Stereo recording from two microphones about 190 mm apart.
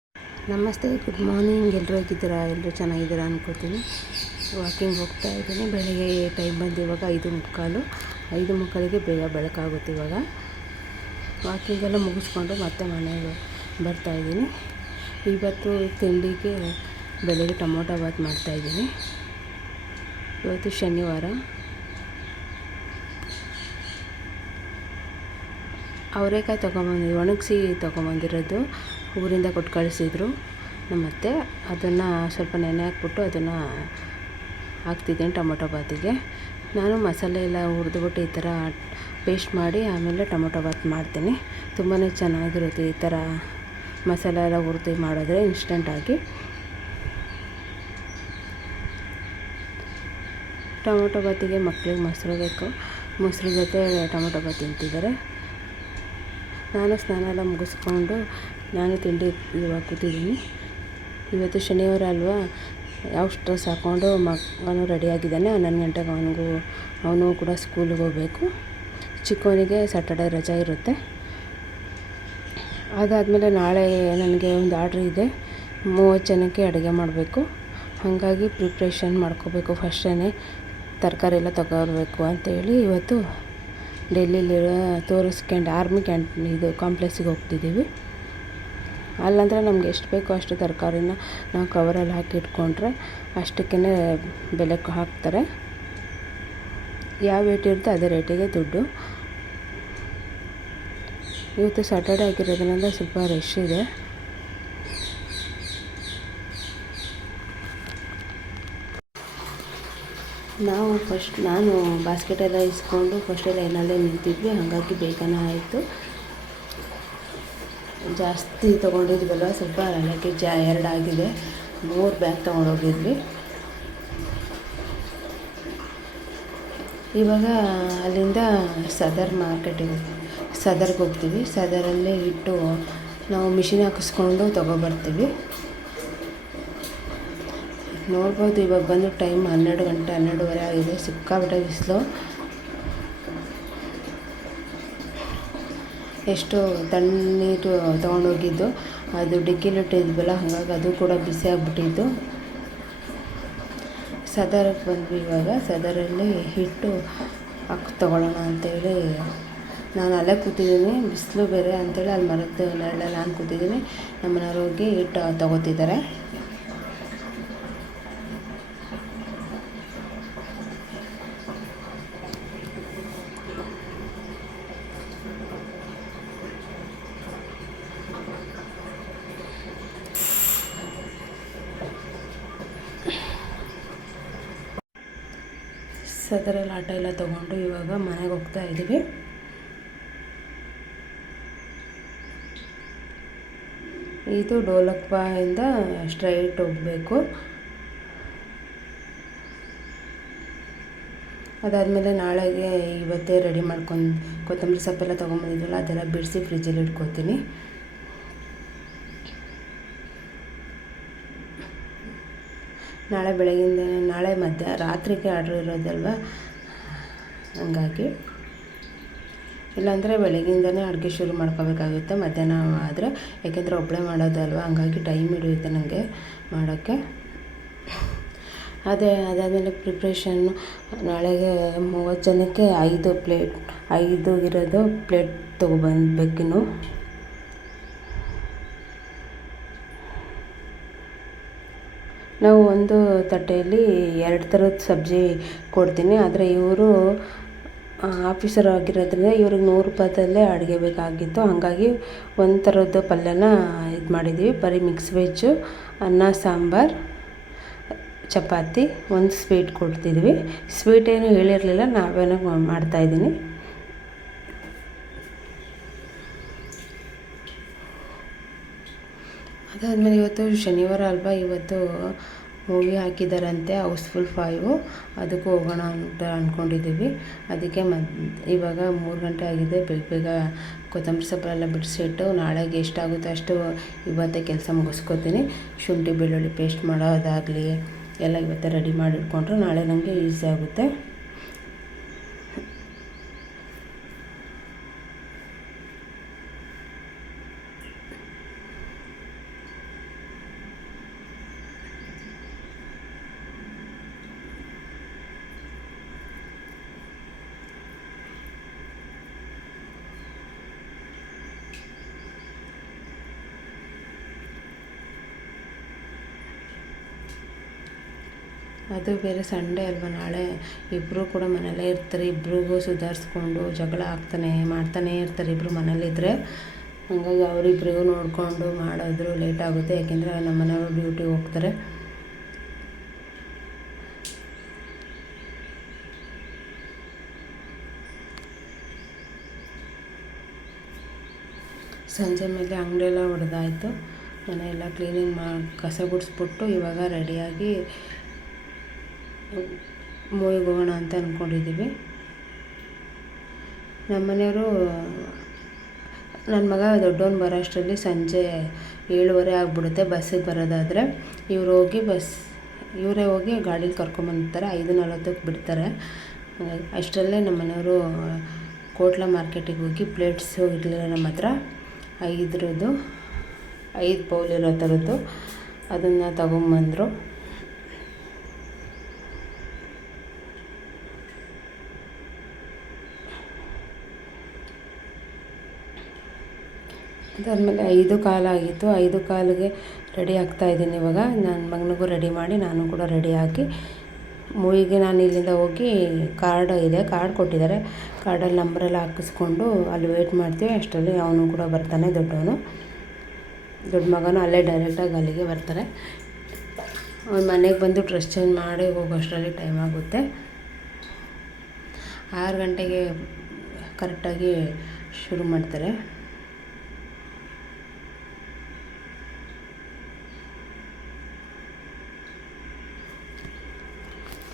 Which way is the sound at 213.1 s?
10° right (ahead or behind).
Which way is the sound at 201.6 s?
15° right (ahead or behind).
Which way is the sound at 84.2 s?
5° right (ahead or behind).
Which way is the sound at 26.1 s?
Centre (ahead or behind).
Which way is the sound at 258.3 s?
5° right (ahead or behind).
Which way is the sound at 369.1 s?
Centre (ahead or behind).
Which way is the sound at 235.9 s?
10° right (ahead or behind).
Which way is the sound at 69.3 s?
Centre (ahead or behind).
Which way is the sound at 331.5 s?
5° left (ahead or behind).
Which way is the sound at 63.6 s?
15° left (ahead or behind).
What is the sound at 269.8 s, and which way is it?
Speech, centre (ahead or behind).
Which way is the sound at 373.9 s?
5° left (ahead or behind).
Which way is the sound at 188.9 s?
10° right (ahead or behind).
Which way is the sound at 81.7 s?
20° left (ahead or behind).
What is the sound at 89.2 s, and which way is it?
Speech, 10° right (ahead or behind).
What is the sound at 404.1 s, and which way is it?
A woman's voice, 10° left (ahead or behind).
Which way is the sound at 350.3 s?
10° left (ahead or behind).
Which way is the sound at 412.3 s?
Centre (ahead or behind).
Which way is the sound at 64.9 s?
Centre (ahead or behind).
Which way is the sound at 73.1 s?
5° right (ahead or behind).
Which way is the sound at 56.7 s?
10° right (ahead or behind).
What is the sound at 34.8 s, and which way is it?
Speech, centre (ahead or behind).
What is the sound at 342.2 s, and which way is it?
A woman's voice, 20° right (ahead or behind).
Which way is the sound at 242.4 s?
Centre (ahead or behind).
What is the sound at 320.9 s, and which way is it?
Speech, centre (ahead or behind).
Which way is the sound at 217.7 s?
10° right (ahead or behind).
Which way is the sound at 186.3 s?
10° right (ahead or behind).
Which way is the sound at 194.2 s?
15° right (ahead or behind).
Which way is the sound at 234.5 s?
10° right (ahead or behind).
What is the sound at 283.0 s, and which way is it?
Speech, centre (ahead or behind).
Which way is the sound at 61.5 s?
Centre (ahead or behind).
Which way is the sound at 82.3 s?
5° right (ahead or behind).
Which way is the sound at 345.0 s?
5° right (ahead or behind).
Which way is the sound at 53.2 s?
10° right (ahead or behind).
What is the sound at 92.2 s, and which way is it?
Speech, 10° right (ahead or behind).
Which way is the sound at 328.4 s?
15° left (ahead or behind).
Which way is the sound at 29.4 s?
Centre (ahead or behind).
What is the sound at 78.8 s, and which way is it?
Speech, 5° right (ahead or behind).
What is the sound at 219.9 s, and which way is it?
A man's voice, 5° right (ahead or behind).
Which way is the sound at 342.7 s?
Centre (ahead or behind).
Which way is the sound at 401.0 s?
10° left (ahead or behind).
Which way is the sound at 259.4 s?
5° right (ahead or behind).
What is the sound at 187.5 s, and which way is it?
Speech, 10° right (ahead or behind).